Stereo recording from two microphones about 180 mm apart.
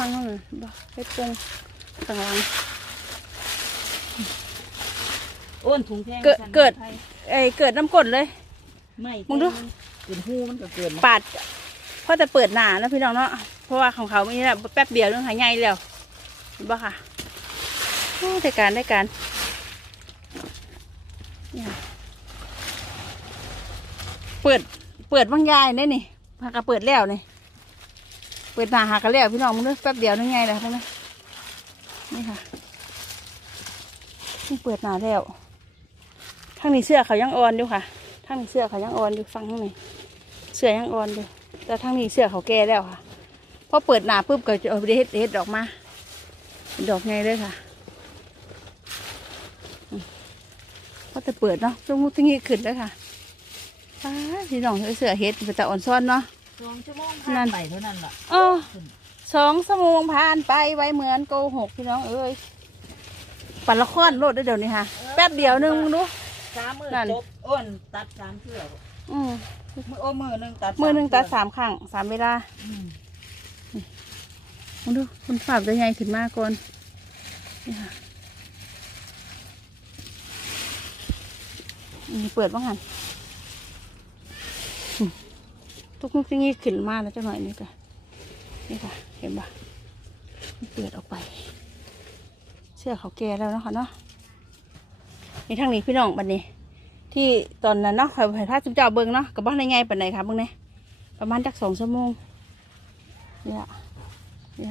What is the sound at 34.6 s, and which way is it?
Speech, 10° right (ahead or behind).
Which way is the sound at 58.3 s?
Centre (ahead or behind).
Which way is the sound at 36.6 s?
10° right (ahead or behind).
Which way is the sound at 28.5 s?
10° left (ahead or behind).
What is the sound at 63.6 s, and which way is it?
Speech, 15° right (ahead or behind).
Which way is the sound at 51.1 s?
10° right (ahead or behind).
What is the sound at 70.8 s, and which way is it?
Speech, 15° right (ahead or behind).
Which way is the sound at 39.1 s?
Centre (ahead or behind).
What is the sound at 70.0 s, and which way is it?
Speech, 20° left (ahead or behind).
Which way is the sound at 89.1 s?
Centre (ahead or behind).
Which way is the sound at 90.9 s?
Centre (ahead or behind).